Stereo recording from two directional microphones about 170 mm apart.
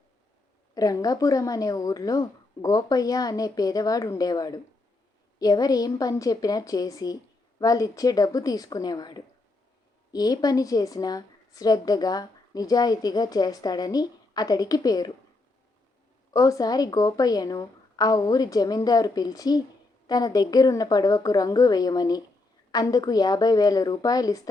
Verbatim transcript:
రంగాపురం అనే ఊర్లో గోపయ్య అనే పేదవాడు ఉండేవాడు. ఎవరేం పని చెప్పినా చేసి వాళ్ళిచ్చే డబ్బు తీసుకునేవాడు. ఏ పని చేసినా శ్రద్ధగా నిజాయితీగా చేస్తాడని అతడికి పేరు. ఓసారి గోపయ్యను ఆ ఊరి జమీందారు పిలిచి తన దగ్గరున్న పడవకు రంగు వేయమని అందుకు యాభై వేల రూపాయలు ఇస్తా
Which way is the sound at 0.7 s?
20° left (ahead or behind).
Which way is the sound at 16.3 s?
20° left (ahead or behind).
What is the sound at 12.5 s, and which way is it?
A woman's voice, 20° left (ahead or behind).